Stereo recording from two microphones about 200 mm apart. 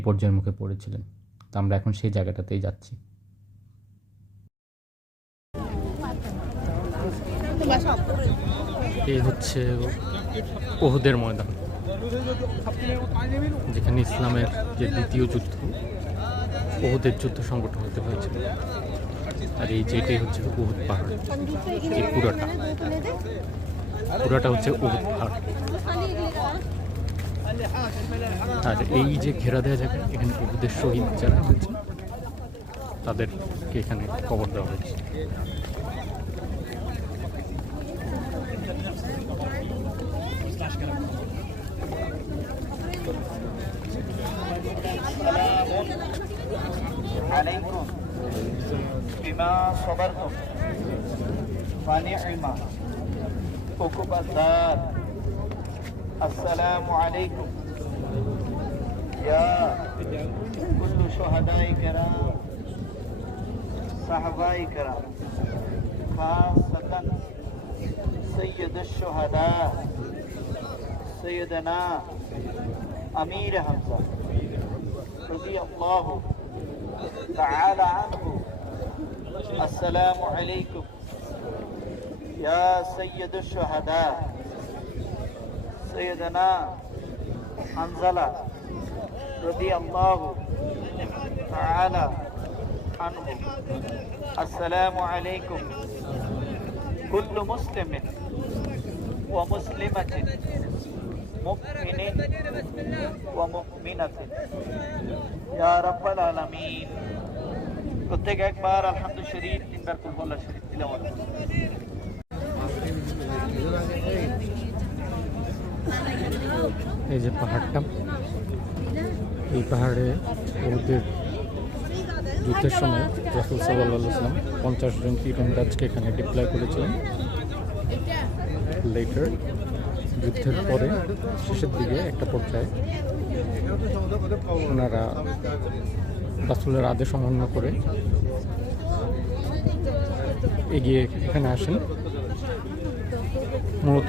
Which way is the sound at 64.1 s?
15° left (ahead or behind).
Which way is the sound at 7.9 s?
60° right (ahead or behind).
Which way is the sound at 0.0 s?
15° right (ahead or behind).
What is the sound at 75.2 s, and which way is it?
Speech, 25° left (ahead or behind).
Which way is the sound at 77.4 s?
15° left (ahead or behind).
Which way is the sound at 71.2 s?
20° left (ahead or behind).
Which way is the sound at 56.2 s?
25° left (ahead or behind).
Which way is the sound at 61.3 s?
25° left (ahead or behind).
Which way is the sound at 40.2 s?
45° right (ahead or behind).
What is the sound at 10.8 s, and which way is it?
Speech, 5° left (ahead or behind).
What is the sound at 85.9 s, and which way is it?
Speech, 15° left (ahead or behind).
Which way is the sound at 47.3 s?
15° left (ahead or behind).